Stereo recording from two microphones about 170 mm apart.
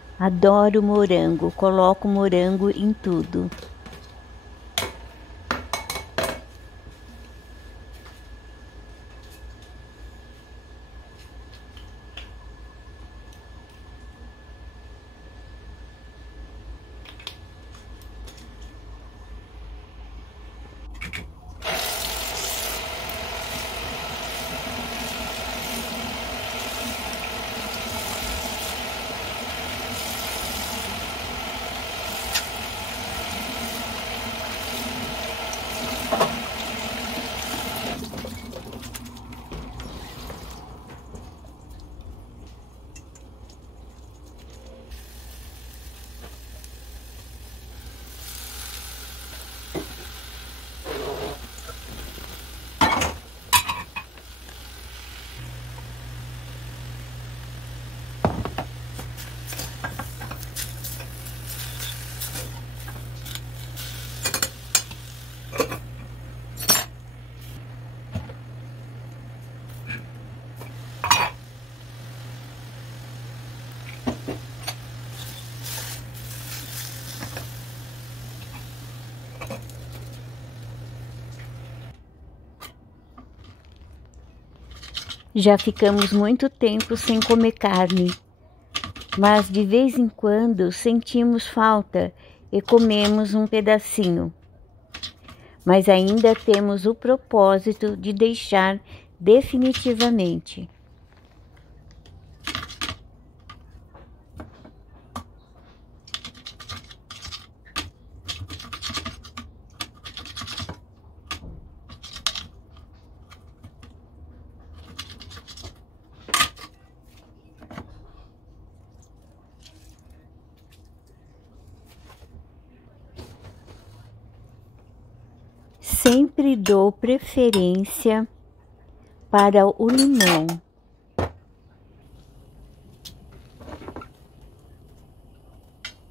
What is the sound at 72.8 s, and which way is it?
Vehicle, centre (ahead or behind).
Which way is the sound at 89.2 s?
5° left (ahead or behind).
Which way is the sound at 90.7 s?
Centre (ahead or behind).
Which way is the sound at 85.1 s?
Centre (ahead or behind).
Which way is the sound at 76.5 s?
Centre (ahead or behind).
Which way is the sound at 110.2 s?
15° right (ahead or behind).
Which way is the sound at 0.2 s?
5° left (ahead or behind).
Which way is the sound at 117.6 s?
5° left (ahead or behind).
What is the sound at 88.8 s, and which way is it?
Typing, 15° right (ahead or behind).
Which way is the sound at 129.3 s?
Centre (ahead or behind).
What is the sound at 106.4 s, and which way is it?
Typing, 15° right (ahead or behind).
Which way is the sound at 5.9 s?
20° left (ahead or behind).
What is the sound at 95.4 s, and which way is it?
A woman's voice, 5° left (ahead or behind).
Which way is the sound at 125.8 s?
Centre (ahead or behind).